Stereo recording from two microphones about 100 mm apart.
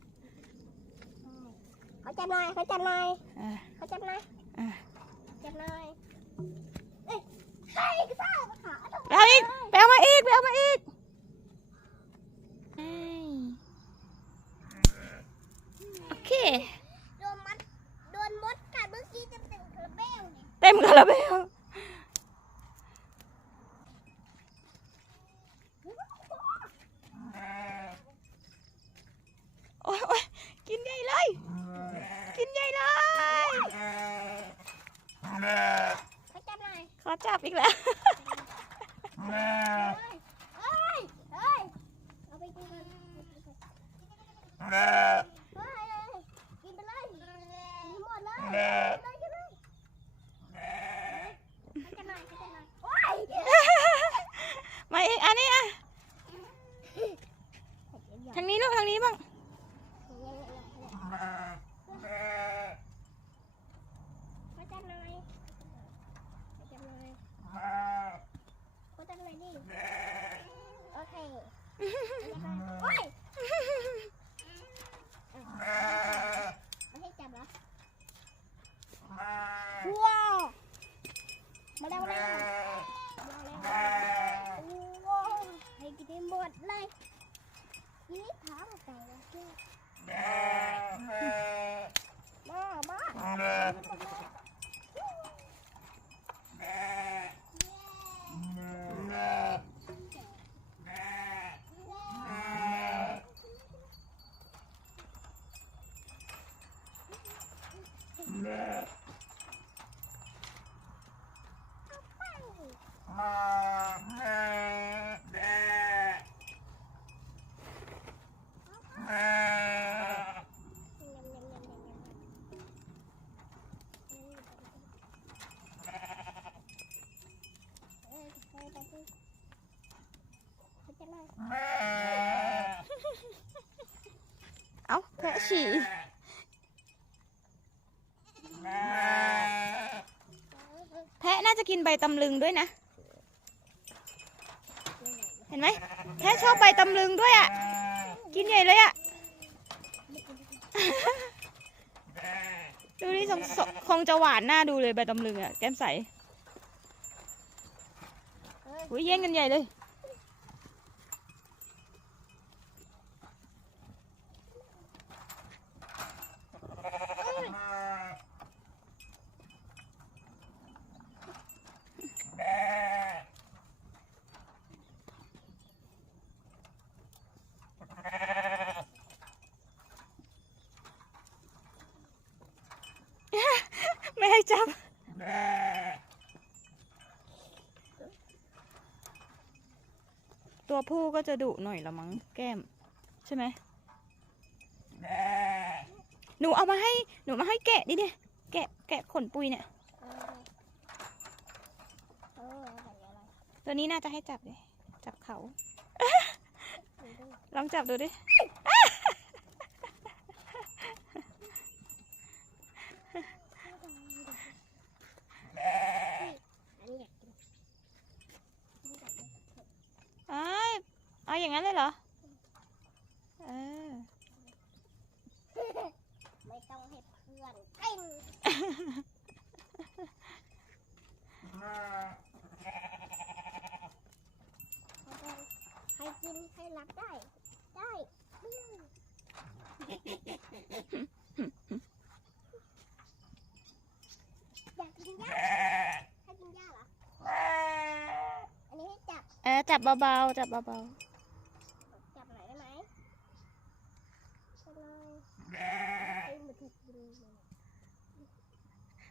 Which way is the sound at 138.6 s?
20° left (ahead or behind).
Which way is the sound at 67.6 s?
30° left (ahead or behind).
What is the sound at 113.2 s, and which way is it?
Sheep, 25° left (ahead or behind).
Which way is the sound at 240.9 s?
40° right (ahead or behind).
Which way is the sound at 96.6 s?
35° left (ahead or behind).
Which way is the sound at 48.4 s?
5° left (ahead or behind).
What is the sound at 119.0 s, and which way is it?
Sheep, 20° left (ahead or behind).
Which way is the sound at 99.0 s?
40° left (ahead or behind).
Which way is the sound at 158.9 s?
20° left (ahead or behind).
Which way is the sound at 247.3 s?
Centre (ahead or behind).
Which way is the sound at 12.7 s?
10° right (ahead or behind).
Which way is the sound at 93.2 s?
15° left (ahead or behind).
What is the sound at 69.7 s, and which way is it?
Sheep, 35° left (ahead or behind).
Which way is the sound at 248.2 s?
10° left (ahead or behind).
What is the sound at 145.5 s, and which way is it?
Speech, 25° left (ahead or behind).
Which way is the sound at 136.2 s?
30° left (ahead or behind).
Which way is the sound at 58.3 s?
15° left (ahead or behind).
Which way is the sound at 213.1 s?
10° left (ahead or behind).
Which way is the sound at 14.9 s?
15° right (ahead or behind).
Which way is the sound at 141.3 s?
25° left (ahead or behind).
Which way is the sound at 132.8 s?
40° left (ahead or behind).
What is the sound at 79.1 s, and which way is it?
Sheep, 35° left (ahead or behind).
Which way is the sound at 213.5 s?
Centre (ahead or behind).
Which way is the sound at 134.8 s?
30° left (ahead or behind).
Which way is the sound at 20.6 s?
5° right (ahead or behind).